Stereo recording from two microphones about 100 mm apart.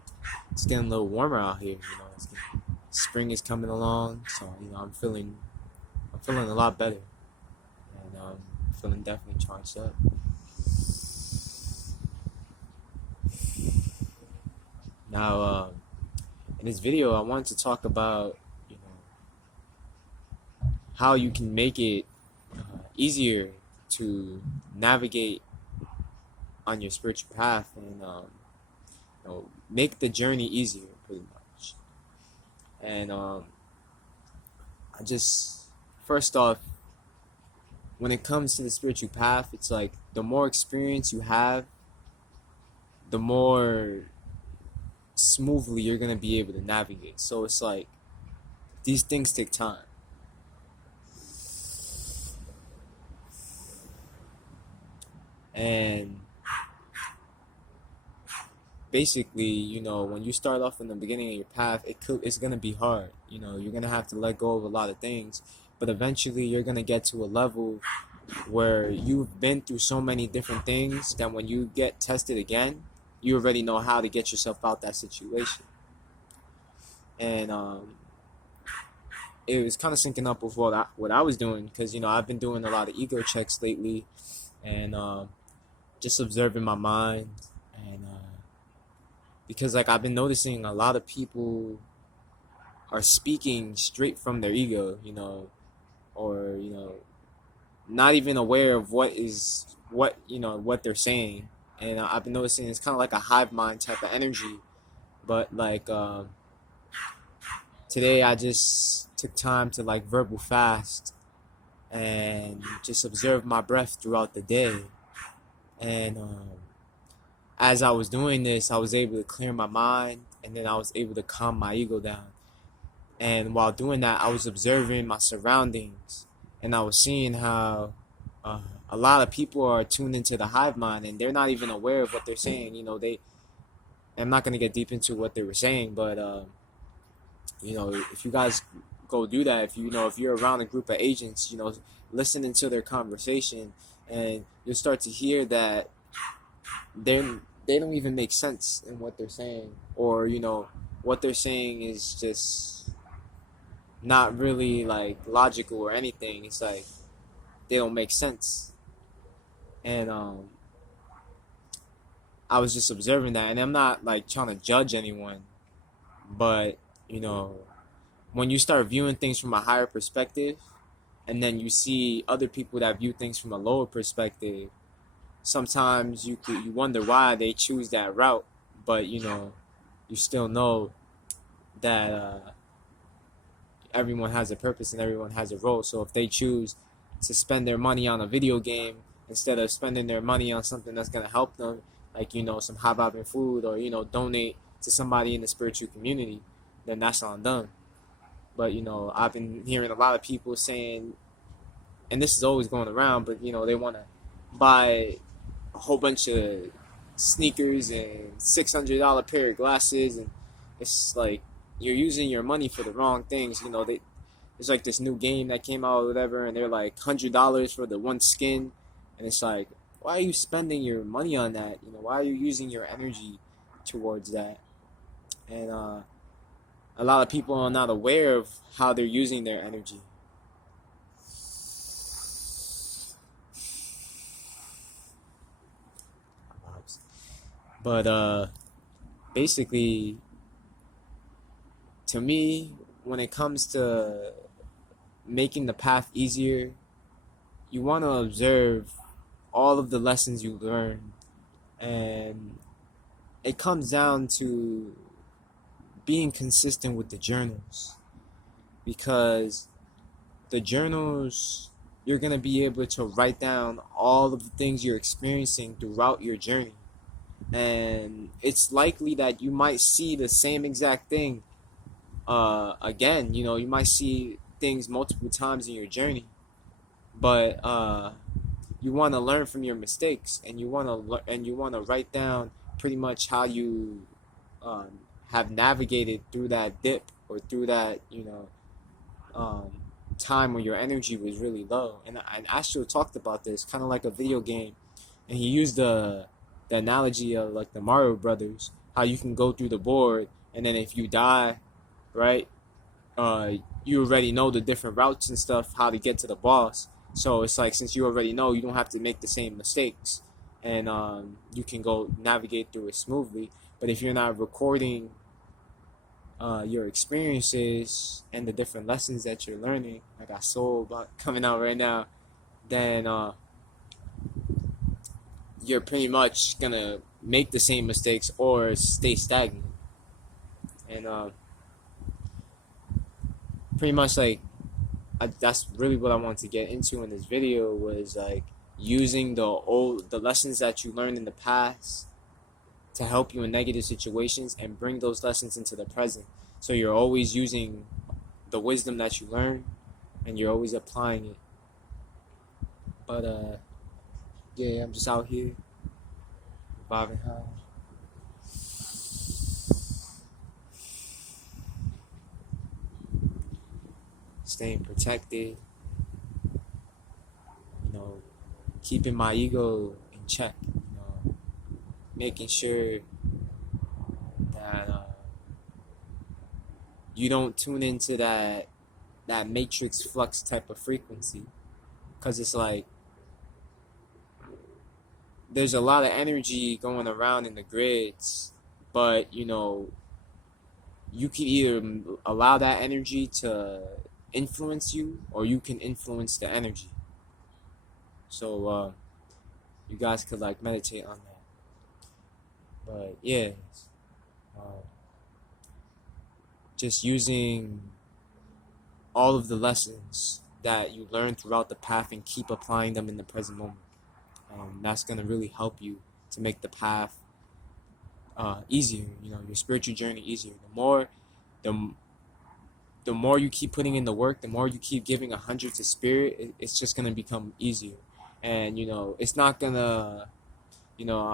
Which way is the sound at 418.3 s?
80° left.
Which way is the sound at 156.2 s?
85° left.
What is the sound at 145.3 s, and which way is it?
Speech, 65° left (ahead or behind).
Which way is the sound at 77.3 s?
45° left (ahead or behind).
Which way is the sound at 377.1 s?
85° left.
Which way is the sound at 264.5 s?
85° left.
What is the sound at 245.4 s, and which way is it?
Speech, 40° left (ahead or behind).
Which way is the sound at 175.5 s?
45° left (ahead or behind).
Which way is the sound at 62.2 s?
90° left.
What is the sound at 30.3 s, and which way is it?
Speech, 65° left (ahead or behind).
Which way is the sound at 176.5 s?
60° left (ahead or behind).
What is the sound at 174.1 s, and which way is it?
Speech, 75° left (ahead or behind).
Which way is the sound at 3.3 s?
45° left (ahead or behind).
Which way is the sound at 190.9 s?
65° left (ahead or behind).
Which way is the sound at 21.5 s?
70° left (ahead or behind).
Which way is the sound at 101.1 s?
80° left.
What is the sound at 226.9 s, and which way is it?
Speech, 90° left.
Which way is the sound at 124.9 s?
75° left (ahead or behind).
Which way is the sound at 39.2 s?
65° left (ahead or behind).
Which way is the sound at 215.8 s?
55° left (ahead or behind).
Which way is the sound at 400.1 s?
40° left (ahead or behind).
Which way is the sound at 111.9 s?
55° left (ahead or behind).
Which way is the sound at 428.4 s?
75° left (ahead or behind).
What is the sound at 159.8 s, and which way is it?
Speech, 55° left (ahead or behind).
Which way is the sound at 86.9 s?
50° left (ahead or behind).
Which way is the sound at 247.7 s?
70° left (ahead or behind).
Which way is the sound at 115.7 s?
55° left (ahead or behind).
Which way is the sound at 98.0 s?
50° left (ahead or behind).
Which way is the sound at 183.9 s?
90° left.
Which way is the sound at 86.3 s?
75° left (ahead or behind).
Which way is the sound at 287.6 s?
80° left.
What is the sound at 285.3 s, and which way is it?
Speech, 70° left (ahead or behind).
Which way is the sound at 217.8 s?
70° left (ahead or behind).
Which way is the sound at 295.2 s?
90° left.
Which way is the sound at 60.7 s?
50° left (ahead or behind).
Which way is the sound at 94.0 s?
65° left (ahead or behind).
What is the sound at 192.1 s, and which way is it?
Speech, 65° left (ahead or behind).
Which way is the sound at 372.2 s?
75° left (ahead or behind).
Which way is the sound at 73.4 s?
65° left (ahead or behind).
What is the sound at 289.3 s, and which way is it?
Speech, 70° left (ahead or behind).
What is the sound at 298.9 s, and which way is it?
Speech, 85° left.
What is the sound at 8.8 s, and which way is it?
Speech, 70° left (ahead or behind).